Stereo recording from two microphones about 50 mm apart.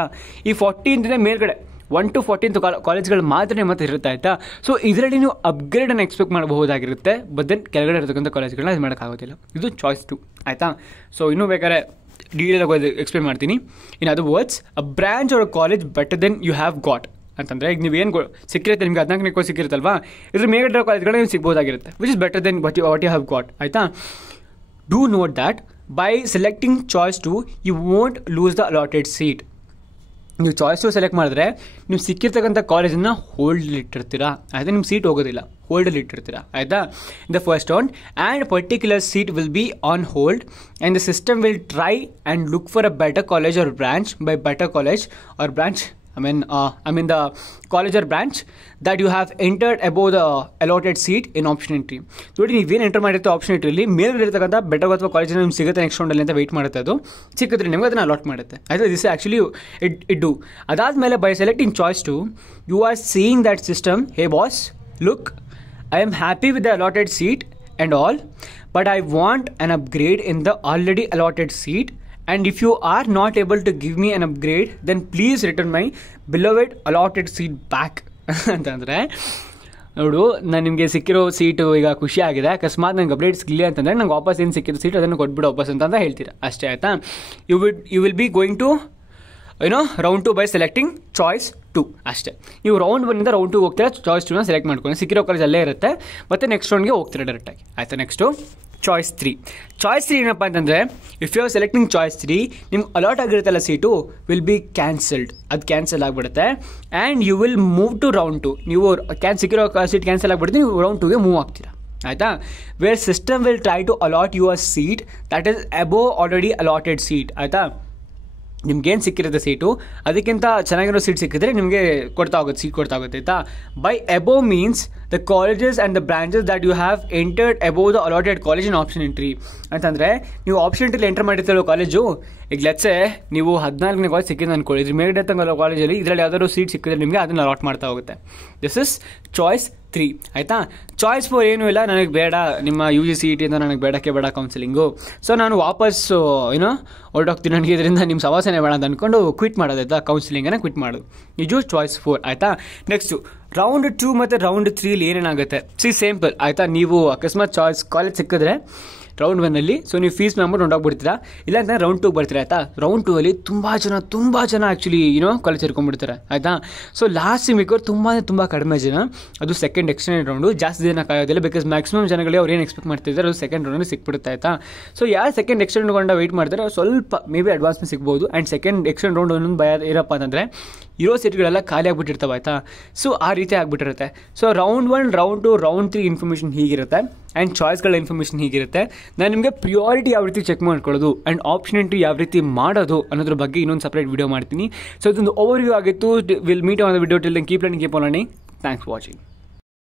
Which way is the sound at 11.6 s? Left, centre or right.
Centre.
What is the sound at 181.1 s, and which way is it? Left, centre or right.
Speech, centre.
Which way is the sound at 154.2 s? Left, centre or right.
Right.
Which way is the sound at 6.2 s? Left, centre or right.
Centre.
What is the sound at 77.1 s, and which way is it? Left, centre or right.
A woman's voice, centre.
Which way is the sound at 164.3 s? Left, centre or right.
Centre.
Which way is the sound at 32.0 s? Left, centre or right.
Centre.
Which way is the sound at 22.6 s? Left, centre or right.
Right.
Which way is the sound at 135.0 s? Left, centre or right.
Right.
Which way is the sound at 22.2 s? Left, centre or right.
Right.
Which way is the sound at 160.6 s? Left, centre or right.
Left.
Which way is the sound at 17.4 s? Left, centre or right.
Centre.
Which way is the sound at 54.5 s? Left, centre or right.
Centre.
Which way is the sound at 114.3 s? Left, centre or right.
Left.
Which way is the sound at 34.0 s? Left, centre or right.
Centre.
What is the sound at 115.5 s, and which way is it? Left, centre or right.
Speech, right.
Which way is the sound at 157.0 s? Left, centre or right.
Right.